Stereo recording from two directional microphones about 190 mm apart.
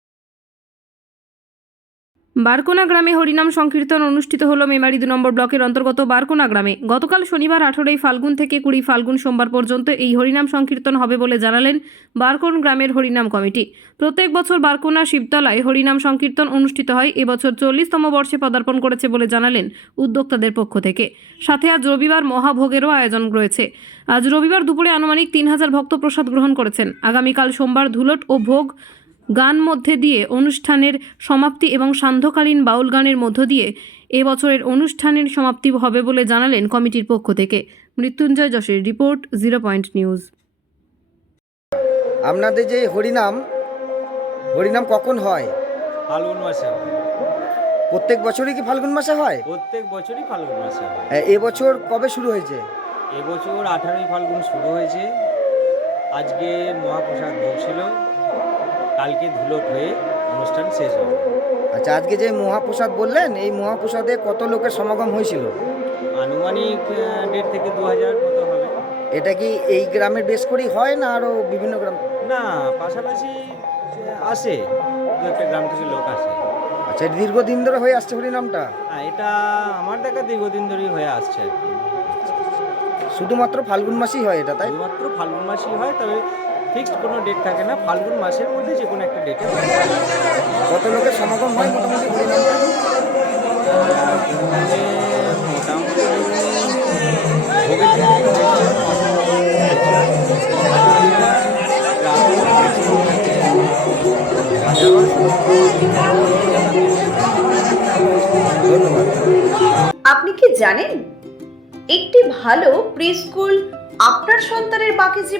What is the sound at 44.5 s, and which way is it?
A man's voice, 5° left (ahead or behind).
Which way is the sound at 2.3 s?
15° right (ahead or behind).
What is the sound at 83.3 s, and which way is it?
A man's voice, 5° left (ahead or behind).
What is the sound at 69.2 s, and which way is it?
A man's voice, 5° left (ahead or behind).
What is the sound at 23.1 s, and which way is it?
Speech, 15° right (ahead or behind).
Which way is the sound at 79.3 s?
Centre (ahead or behind).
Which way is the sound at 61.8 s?
Centre (ahead or behind).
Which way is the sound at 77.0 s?
5° left (ahead or behind).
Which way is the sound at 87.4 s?
5° left (ahead or behind).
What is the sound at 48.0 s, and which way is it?
Speech, 5° left (ahead or behind).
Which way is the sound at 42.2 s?
5° left (ahead or behind).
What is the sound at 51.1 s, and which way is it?
Speech, 5° left (ahead or behind).